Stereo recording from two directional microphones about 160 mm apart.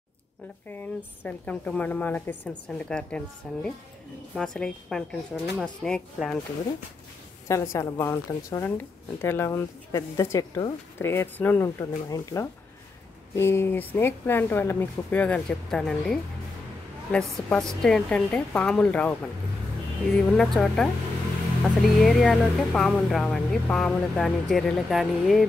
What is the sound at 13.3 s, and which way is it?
Speech, 15° left (ahead or behind).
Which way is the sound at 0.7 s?
10° left (ahead or behind).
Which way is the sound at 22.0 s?
Centre (ahead or behind).